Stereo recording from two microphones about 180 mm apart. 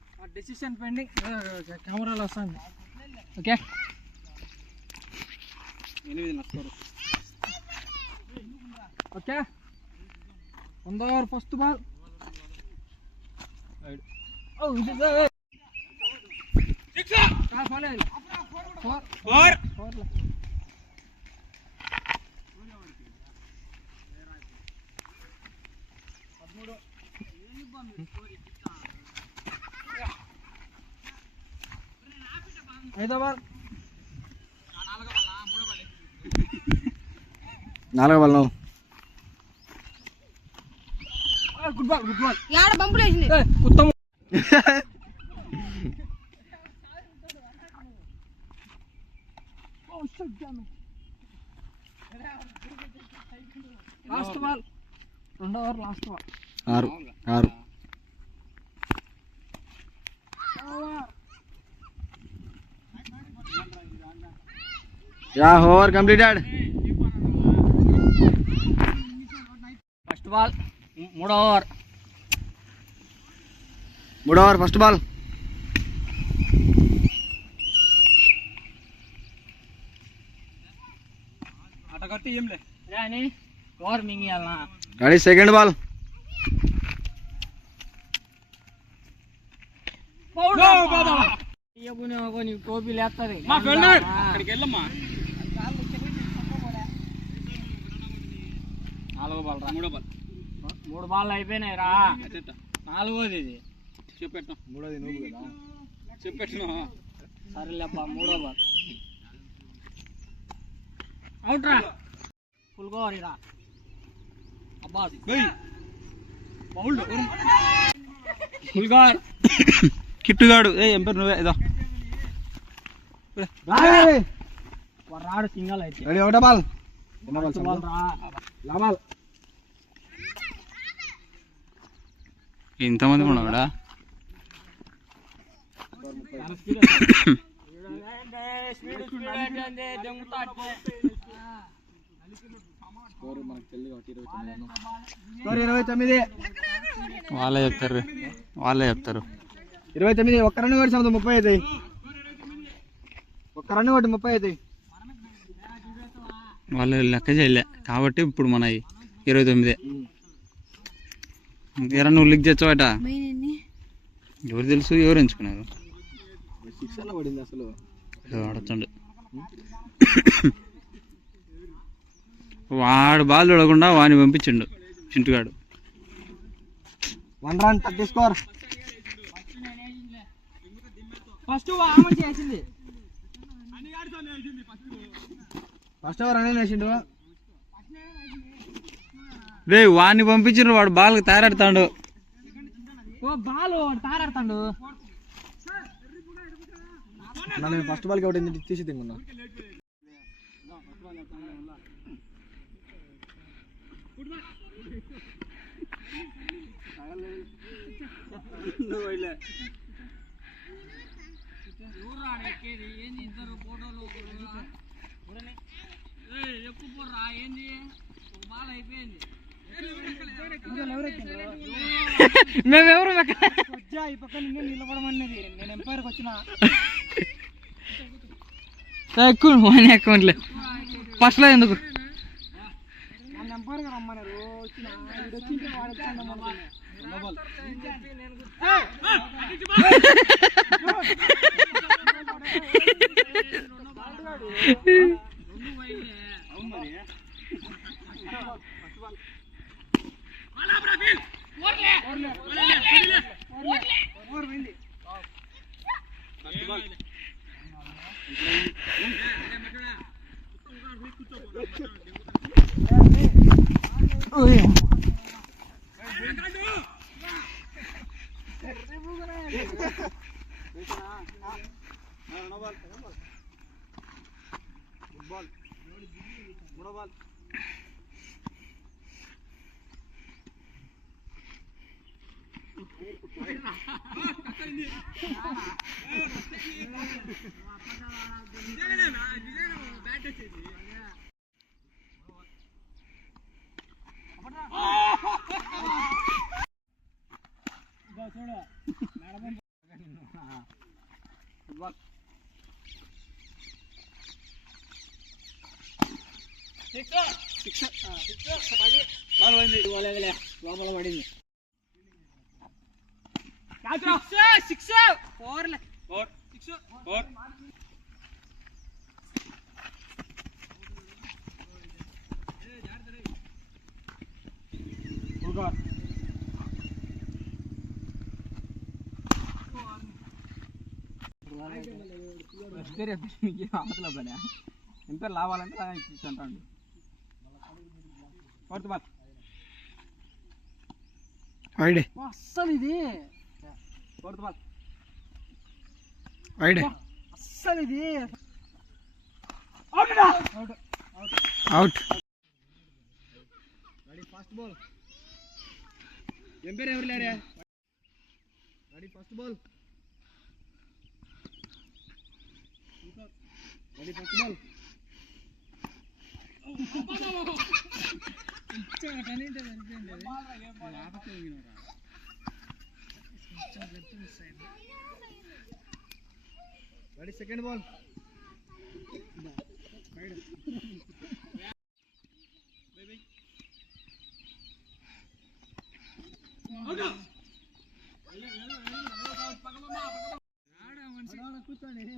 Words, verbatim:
Decision pending, కెమెరాలో వస్తుంది. Okay ఎనిమిది నస్తారు. ఓకే వంద over first ball. Four four ఐదో బాల్. నాలుగో ball. Good ball good ball. యాడ బంపులు వేసింది ఉత్తమ. Last ball. రెండో ఓవర్ లాస్ట్ బాల్. ఆరు ఆరు yeah over completed. First ball మూడో ఓవర్. మూడో ఓవర్ ఫస్ట్ బాల్. ఆట కట్టి ఏం లే రాని ఓవర్ మింగియాలనా. Ready second ball. టోపీ లేస్తారు నాలుగో బాల్ రా. మూడో బాల్. మూడు బాల్ అయిపోయినాయి రా. నాలుగోది ఇది చెప్పెట్టు. మూడోది నువ్వు కదా చెప్పెట్టు. సరేలేబ్బా మూడో బాల్ అవుట్ రా. ఫుల్ కవర్ రా. Abbas bowled full cover. కిట్టుగాడు ఏ ఏం పేరు నువ్వే ఇదో రాడు సింగల్ అయితే. రెడీ ఒకటో బాల్. ఇంతమంది ఉన్నాడా? ఇరవై తొమ్మిది వాళ్ళే చెప్తారు వాళ్ళే చెప్తారు ఇరవై తొమ్మిది. ఒక్క రన్ కొట్టి సమతం ముప్పై అవుతాయి. ఒక్క రన్ కొట్టి ముప్పై అవుతాయి. వాళ్ళు లెక్క చేయలే కాబట్టి ఇప్పుడు మన ఇరవై తొమ్మిది. ఎరా నువ్వు లిక్ తెచ్చావట. ఎవరు తెలుసు ఎవరు ఎంచుకున్నారు? ఆడొచ్చండు వాడు బాల్ చూడకుండా వాడిని పంపించిండు చింటుగాడు. One run thirty score. First first over అనేది వేసిండు. రే వాడిని పంపించిండ్రు వాడు బాల్ తయారాడుతాడు. బాల్ తయారాడుతాడు. ఫస్ట్ బాల్కి ఒకటి తీసి తింటున్నా. ఏంది ఇద్దరు ఫోటోలు ఎక్కువ పోర్రా ఏంది ఒక బాల్ అయిపోయింది మేమెవరు వచ్చా ఈ పక్క నిన్ను నిలబడమన్నది నేను ఎంపైర్కి వచ్చిన ఎక్కువ మనీ అకౌంట్లో ఫస్ట్లో ఎందుకు నన్ను ఎంపైర్గా రమ్మన్నారు వచ్చిన వచ్చింటే వాడు లోపల పడింది six four four six four అవతల పడా ఎంత లావాలంటే అలా ఇచ్చింటాడు ఫోర్త్ బాల్ వైడ్ అస్సలు ఇది ఫోర్త్ బాల్ వైడ్ అస్సలు ఇది out out out ready first ball umpire ఎవరు లేరే ready first ball ready first ball ready second ball కూర్చోండి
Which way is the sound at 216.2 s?
80° right.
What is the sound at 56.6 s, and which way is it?
Speech, 10° right (ahead or behind).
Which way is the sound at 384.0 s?
55° right (ahead or behind).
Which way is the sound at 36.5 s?
55° left (ahead or behind).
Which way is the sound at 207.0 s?
5° right (ahead or behind).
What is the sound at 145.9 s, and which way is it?
A man's voice, centre (ahead or behind).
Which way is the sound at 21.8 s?
Centre (ahead or behind).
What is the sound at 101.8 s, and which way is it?
Speech, 55° right (ahead or behind).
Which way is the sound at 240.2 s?
30° right (ahead or behind).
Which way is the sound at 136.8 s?
10° right (ahead or behind).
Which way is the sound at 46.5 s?
55° left (ahead or behind).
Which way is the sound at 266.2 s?
85° right.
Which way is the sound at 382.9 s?
55° right (ahead or behind).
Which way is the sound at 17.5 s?
50° right (ahead or behind).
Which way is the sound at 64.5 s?
50° left (ahead or behind).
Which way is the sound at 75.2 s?
35° left (ahead or behind).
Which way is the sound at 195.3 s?
45° right (ahead or behind).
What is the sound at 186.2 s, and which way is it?
Speech, 65° left (ahead or behind).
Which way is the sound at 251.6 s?
80° right.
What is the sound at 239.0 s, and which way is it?
Speech, 50° right (ahead or behind).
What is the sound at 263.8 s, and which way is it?
Clip-clop, 45° left (ahead or behind).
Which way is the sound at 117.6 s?
40° left (ahead or behind).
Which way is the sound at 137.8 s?
15° left (ahead or behind).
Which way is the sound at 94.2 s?
60° right (ahead or behind).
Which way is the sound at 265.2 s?
60° left (ahead or behind).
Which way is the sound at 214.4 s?
75° right (ahead or behind).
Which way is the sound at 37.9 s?
Centre (ahead or behind).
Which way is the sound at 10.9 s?
60° left (ahead or behind).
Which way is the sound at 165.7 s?
30° right (ahead or behind).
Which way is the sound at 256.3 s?
55° right (ahead or behind).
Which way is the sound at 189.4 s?
5° right (ahead or behind).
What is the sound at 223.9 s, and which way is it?
Speech, 35° right (ahead or behind).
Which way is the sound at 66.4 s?
60° right (ahead or behind).